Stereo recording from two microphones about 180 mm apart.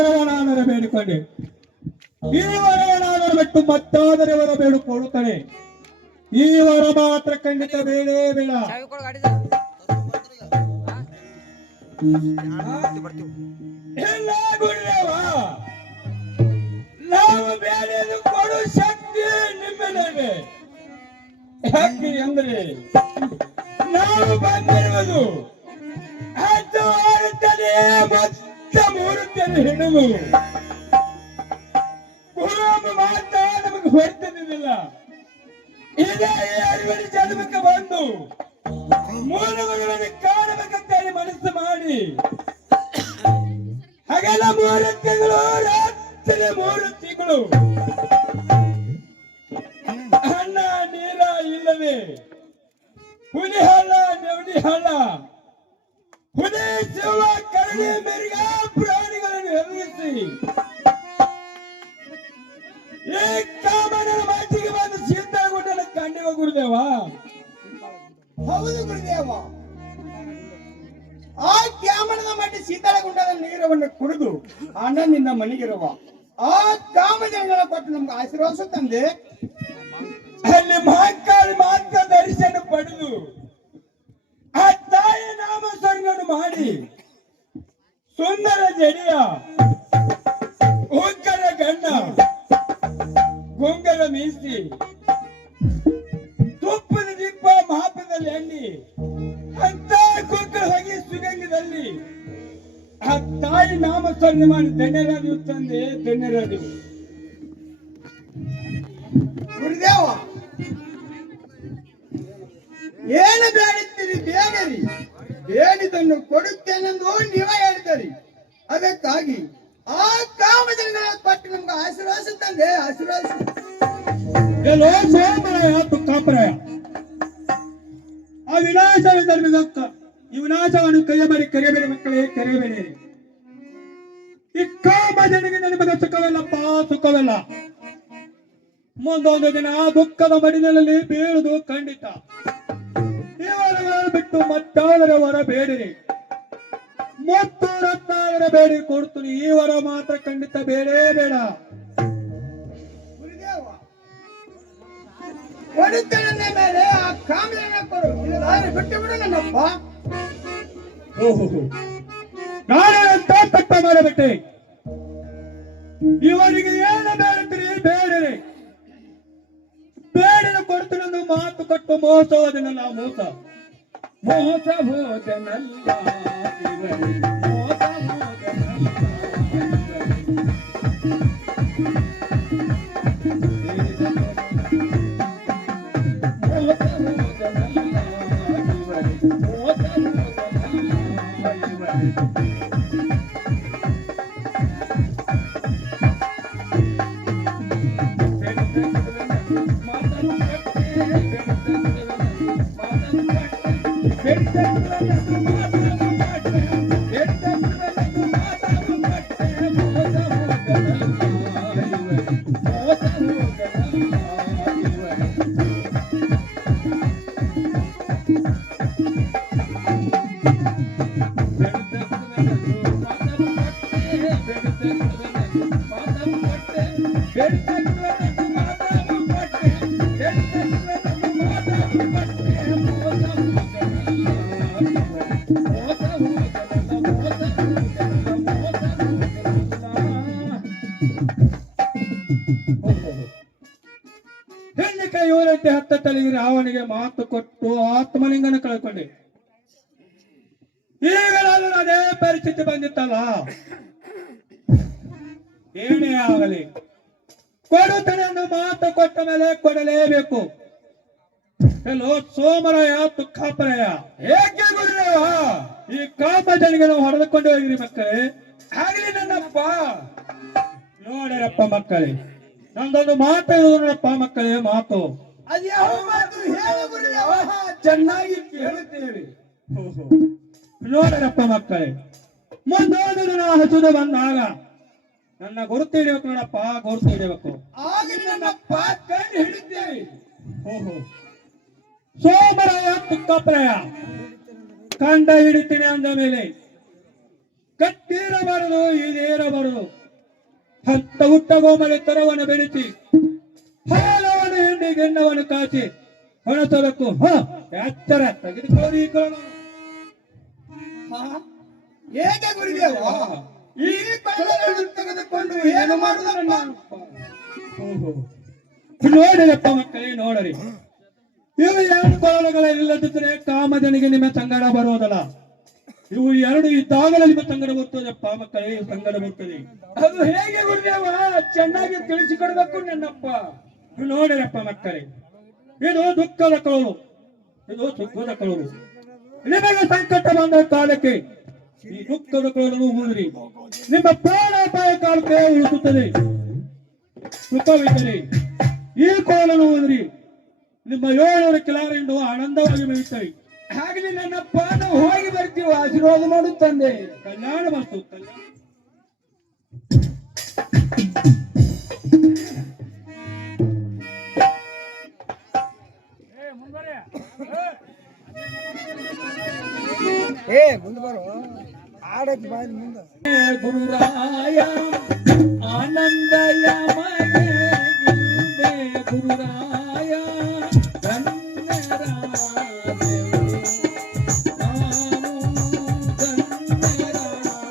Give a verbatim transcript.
ವರವನಾದರೆ ಬೇಡಿಕೊಂಡೆ, ಈ ವರವನಾದರೆ ಬಿಟ್ಟು ಮತ್ತಾದರೆ ವರ ಬೇಡಿಕೊಳ್ಳುತ್ತಾನೆ. ಈ ವರ ಮಾತ್ರ ಖಂಡಿತ ಬೇಡೇ ಬೇಡ. ಎಲ್ಲ ಗುರುದೇವ, ನಾವು ಬೇರೆದು ಕೊಡು ಶಕ್ತಿ ನಿಮ್ಮಲ್ಲಿದೆ. ಯಾಕೆ ಅಂದ್ರೆ ನಾವು ಬಂದಿರುವುದು ಹತ್ತು ವಾರದಲ್ಲಿ ಮೊತ್ತ ಮೂರುತ್ತಲ್ಲಿ ಹಿಡಿದು ಗುರುವೊಬ್ಬ ಮಾತ್ರ ನಮಗೆ ಹೊರತಿದ್ದಿಲ್ಲ. ಇದೇ ಅರಿವಳಿ ಜನ್ಮಕ್ಕೆ ಬಂದು ಮೂಲ ಗುರುವನ್ನು ಕಾಣಬೇಕಂತೇಳಿ ಮನಸ್ಸು ಮಾಡಿ ಹಗಲ ಮೂರು ತಿಂಗಳು ರಾತ್ರಿ ಮೂರು ತಿಂಗಳು ಅನ್ನ ನೀರ ಇಲ್ಲವೇ ಹುಲಿ ಹಳ್ಳ ನೆವಡಿ ಹಳ್ಳ ಹುಲಿ ಶಿವ ಕರಡಿ ಮೆರುಗ ಪ್ರಾಣಿಗಳನ್ನು ಎದುರಿಸಿ ಈ ಕಾಮನ ಮಾತಿಗೆ ಬಂದು ಸೀತಾಗುಡ್ಡನ ಕಂಡಿವ ಗುರುದೇವ. ಹೌದು ಗುರುದೇವ, ಆ ಕಾಮನದ ಮಟ್ಟಿ ಸೀತಾಳಗುಂಡದ ನೀರವನ್ನು ಕುಡಿದು ಅಣ್ಣನಿಂದ ಮನೆಗಿರುವ ಆ ಕಾಮಜನಗಳ ಕೊಟ್ಟು ನಮ್ಗೆ ಆಶೀರ್ವಾದ ತಂದೆ ಅಲ್ಲಿ ಮಹಾಕಾಳಿ ಮಾತ್ರ ದರ್ಶನ ಪಡೆದು ಆ ತಾಯಿ ನಾಮಸ್ಮರಣೆಯನ್ನು ಮಾಡಿ ಸುಂದರ ಜಡಿಯ ಉಗ್ಗರ ಗಣ್ಣ ಗೊಂಗರ ಮೀಸಿ ತುಪ್ಪದ ದೀಪ ಮಹಾಪದಲ್ಲಿ ಎಣ್ಣಿ ಅಂತ ಕುಕ್ಕರ ಹೊಗೆ ಸುಗಂಧದಲ್ಲಿ ಆ ತಾಯಿ ನಾಮಸ್ಮರಣೆ ಮಾಡಿ ಧನ್ಯರಾದಿವು ತಂದೆ, ಧನ್ಯರಾದಿವು. ಗುರುದೇವ, ಏನು ಬೇಡುತ್ತೀರಿ ಬೇಡರಿ, ಬೇಡಿದನ್ನು ಕೊಡುತ್ತೇನೆಂದು ನೀವೇ ಹೇಳಿದರಿ. ಅದಕ್ಕಾಗಿ ಆ ಕಾಮಜನಗಳ ಕೊಟ್ಟು ನಮ್ಗೆ ಆಶೀರ್ವಾದ ತಂದೆ, ಆಶೀರ್ವಾದ. ಎಲ್ಲೋ ಸೋಮರಾಯ ತುಕ್ಕಾಪರಾಯ ಆ ವಿನಾಶವೆಂದರ್ಮಿದಕ್ಕ ಈ ವಿನಾಶವನ್ನು ಕೈಯಬೇಡಿ, ಕರೆಯಬೇಡಿ ಮಕ್ಕಳೇ, ಕರೆಯಬೇಡಿ. ಈ ಕಾಮಜನಿಗೆ ನಿಮಗೆ ಸುಖವಿಲ್ಲಪ್ಪ, ಸುಖವಿಲ್ಲ. ಮುಂದೊಂದು ದಿನ ದುಃಖದ ಮಡಿನಲ್ಲಿ ಬೀಳುದು ಖಂಡಿತ. ಈ ವರಗಳನ್ನು ಬಿಟ್ಟು ಮತ್ತಾದರೆ ವರ ಬೇಡಿರಿ, ಮತ್ತು ರತ್ನಾದರೆ ಬೇಡಿ ಕೊಡ್ತೀನಿ. ಈ ವರ ಮಾತ್ರ ಖಂಡಿತ ಬೇಡೇ ಬೇಡ. ಕೊಡುತ್ತೇನೆ ಮೇಲೆ ಆ ಕಾಮನ ಕೊಡು, ಬಿಟ್ಟು ಬಿಡು ನನ್ನಪ್ಪ. ಓಹೋ, ನಾನೆಂತ ತಪ್ಪ ಮಾಡಬಿಟ್ಟೆ. ಇವರಿಗೆ ಏನು ಬೇಡುತ್ತೀರಿ ಬೇಡಿರಿ, ಬೇಡಿದ ಕೊಡ್ತೀನಂದು ಮಾತು ಕೊಟ್ಟು ಮೋಸ ಹೋದನಲ್ಲ, ಮೋಸ ಮೋಸ ಹೋದನಲ್ಲ ಮೋಸ ಹೋದನಲ್ಲ ಹೆಣ್ಣಿಕ ಇವರಂತೆ ಹತ್ತ ತಲೆಗಿರಿ ಅವನಿಗೆ ಮಾತು ಕೊಟ್ಟು ಆತ್ಮಲಿಂಗನ ಕಳ್ಕೊಂಡೆ. ಈಗ ನಾನು ಅದೇ ಪರಿಸ್ಥಿತಿ ಬಂದಿತ್ತಲ್ಲ, ಏನೇ ಆಗಲಿ ಕೊಡುತ್ತೇನೆ ಎಂದು ಮಾತು ಕೊಟ್ಟ ಮೇಲೆ ಕೊಡಲೇಬೇಕು. ಎಲ್ಲೋ ಸೋಮರಾಯ ತುಕ್ಕಾಪರಾಯ ಹೇಗೆ ಗುರುದೇವ ಈ ಕಾಪ ಜನಿಗೆ ನಾವು ಹೊಡೆದುಕೊಂಡು ಹೋಗಿರಿ ಮಕ್ಕಳೇ. ಆಗ್ಲಿ ನನ್ನಪ್ಪ ನೋಡರಪ್ಪ ಮಕ್ಕಳೇ, ನಂದೊಂದು ಮಾತು ನೋಡಪ್ಪ ಮಕ್ಕಳೇ, ಮಾತು ಅದ್ಯಾವ ಮಾತು ಹೇಳು ಗುರುದೇವ, ಚೆನ್ನಾಗಿ ಕೇಳುತ್ತೇವೆ. ನೋಡರಪ್ಪ ಮಕ್ಕಳೇ, ಮುಂದೊಂದು ದಿನ ಹಸುದು ಬಂದಾಗ ನನ್ನ ಗುರುತು ಹಿಡಿಬೇಕು ನೋಡಪ್ಪ, ಗುರುತು ಹಿಡಿಬೇಕು. ಆಗಲಿ ನನ್ನಪ್ಪ ಕಂಡು ಹಿಡಿದ್ದೇವೆ. ಓಹೋ ಸೋಮರಾಯ ತುಕ್ಕಾಪರಾಯ ಕಂಡ ಹಿಡಿತೀನಿ ಅಂದ ಮೇಲೆ ಕಟ್ಟಿರಬಾರದು, ಇದೇರಬಾರದು. ಹತ್ತ ಹುಟ್ಟ ಗೋಮಲೆ ತರವನ್ನು ಬೆಳೆಸಿ ಹಾಲವನ್ನು ಹಿಂಡಿ ಗೆಣ್ಣವನ್ನು ಕಾಚಿ ಹೊಣತಬೇಕು. ಹ ಎಚ್ಚರ ತೆಗೆದುಕೊಳ್ಳಿ. ಹೇಗೆ ಗುರುದೇವ ಈ ತೆಗೆದುಕೊಂಡು ಏನು ಮಾಡುವುದನ್ನ ನೋಡಿರಪ್ಪ ಮಕ್ಕಳೇ, ನೋಡರಿ. ಇವು ಎರಡು ಕೊಳಲುಗಳ ಇಲ್ಲದಿದ್ದರೆ ಕಾಮದನಿಗೆ ನಿಮ್ಮ ಸಂಗಡ ಬರುವುದಲ್ಲ. ಇವು ಎರಡು ಇದ್ದಾಗಲೇ ನಿಮ್ಮ ಸಂಗಡ ಬರ್ತದಪ್ಪ ಮಕ್ಕಳೇ, ಸಂಗಡ ಬರ್ತದೆ. ಅದು ಹೇಗೆ ಗುರುದೇವ ಚೆನ್ನಾಗಿ ತಿಳಿಸಿಕೊಡ್ಬೇಕು ನನ್ನಪ್ಪ. ನೋಡಿರಪ್ಪ ಮಕ್ಕಳೇ, ಇದು ದುಃಖದ ಕೊಳಲು, ಇದು ಸುಖದ ಕೊಳಲು. ನಿಮಗೆ ಸಂಕಟ ಬಂದ ಕಾಲಕ್ಕೆ ಈ ದುಃಖದ ಕೊಳಲು ಊದ್ರಿ, ನಿಮ್ಮ ಪ್ರಾಣಾಪಾಯ ಕಾಲಕ್ಕೆ ಉಳಿಸುತ್ತದೆ. ಸುಖವಿದ್ದರೆ ಈ ಕೊಳಲನ್ನು ಊದ್ರಿ, ನಿಮ್ಮ ಏಳೂರು ಕಿಲಾರಿಂಡು ಆನಂದವಾಗಿ ಬೆಳೆಯುತ್ತವೆ. ಆಗಲಿ ನನ್ನಪ್ಪ, ನಾವು ಹೋಗಿ ಬರ್ತೀವಿ, ಆಶೀರ್ವಾದ ಮಾಡುತ್ತಂದೆ. ಕಲ್ಯಾಣ ಮಾತು ಕಲ್ಯಾಣ. ಏ ಮುಂದೆ ಬರೋ ಆಡಕ್ಕೆ ಬಾಯಿ ಮುಂದೆ. ಗುರುರಾಯ ಆನಂದಯ ಮನೆ ಗುರುರಾಯ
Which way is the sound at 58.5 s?
40° right (ahead or behind).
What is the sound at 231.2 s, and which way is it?
Music, 50° right (ahead or behind).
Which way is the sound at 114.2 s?
45° right (ahead or behind).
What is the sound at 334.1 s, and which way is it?
A man's voice, 50° right (ahead or behind).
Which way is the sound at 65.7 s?
40° right (ahead or behind).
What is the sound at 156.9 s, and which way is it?
Speech, 45° right (ahead or behind).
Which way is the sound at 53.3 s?
40° right (ahead or behind).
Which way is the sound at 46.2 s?
40° right (ahead or behind).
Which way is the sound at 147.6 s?
45° right (ahead or behind).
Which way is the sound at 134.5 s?
45° right (ahead or behind).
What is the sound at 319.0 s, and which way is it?
A man's voice, 50° right (ahead or behind).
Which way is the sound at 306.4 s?
45° right (ahead or behind).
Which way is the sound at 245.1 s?
45° right (ahead or behind).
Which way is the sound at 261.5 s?
50° right (ahead or behind).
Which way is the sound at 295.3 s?
50° right (ahead or behind).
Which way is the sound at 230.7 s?
25° right (ahead or behind).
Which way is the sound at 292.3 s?
50° right (ahead or behind).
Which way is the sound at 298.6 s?
45° right (ahead or behind).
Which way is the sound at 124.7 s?
50° right (ahead or behind).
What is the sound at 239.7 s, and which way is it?
Music, 45° right (ahead or behind).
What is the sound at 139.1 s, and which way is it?
Speech, 45° right (ahead or behind).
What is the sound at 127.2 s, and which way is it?
Music, 50° right (ahead or behind).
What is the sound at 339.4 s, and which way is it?
A man's voice, 50° right (ahead or behind).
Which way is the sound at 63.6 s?
40° right (ahead or behind).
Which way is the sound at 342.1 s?
50° right (ahead or behind).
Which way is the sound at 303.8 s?
50° right (ahead or behind).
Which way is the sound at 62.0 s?
20° left (ahead or behind).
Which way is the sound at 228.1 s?
50° right (ahead or behind).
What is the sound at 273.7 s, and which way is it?
Speech, 50° right (ahead or behind).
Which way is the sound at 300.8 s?
50° right (ahead or behind).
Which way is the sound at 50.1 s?
40° right (ahead or behind).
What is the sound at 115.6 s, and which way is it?
Speech, 50° right (ahead or behind).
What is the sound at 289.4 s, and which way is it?
A man's voice, 35° right (ahead or behind).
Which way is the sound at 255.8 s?
45° right (ahead or behind).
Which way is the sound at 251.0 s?
45° right (ahead or behind).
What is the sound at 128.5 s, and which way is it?
Speech, 45° right (ahead or behind).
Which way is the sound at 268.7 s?
45° right (ahead or behind).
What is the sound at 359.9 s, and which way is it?
Music, 50° right (ahead or behind).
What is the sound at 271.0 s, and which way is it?
A man's voice, 45° right (ahead or behind).